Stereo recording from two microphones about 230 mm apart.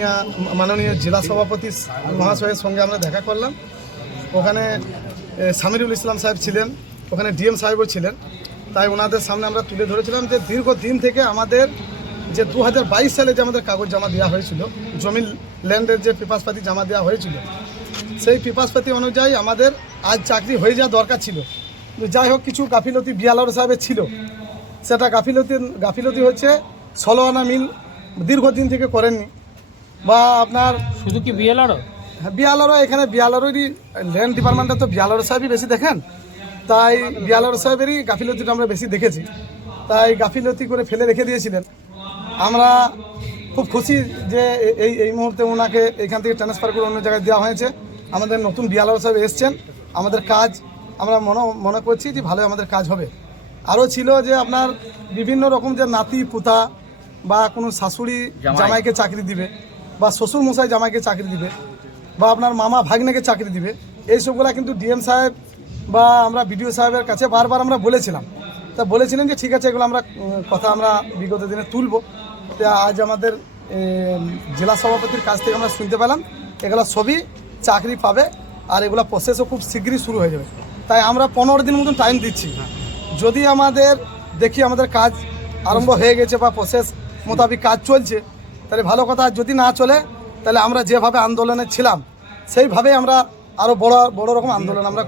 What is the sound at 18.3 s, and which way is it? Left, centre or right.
Speech, right.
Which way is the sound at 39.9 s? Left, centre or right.
Centre.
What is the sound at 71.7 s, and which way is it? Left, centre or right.
A man's voice, centre.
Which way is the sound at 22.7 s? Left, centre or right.
Centre.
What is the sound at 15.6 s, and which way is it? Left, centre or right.
Speech, right.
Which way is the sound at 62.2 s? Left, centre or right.
Centre.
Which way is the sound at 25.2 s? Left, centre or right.
Right.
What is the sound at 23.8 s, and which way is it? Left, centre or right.
A man's voice, centre.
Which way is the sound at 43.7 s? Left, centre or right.
Centre.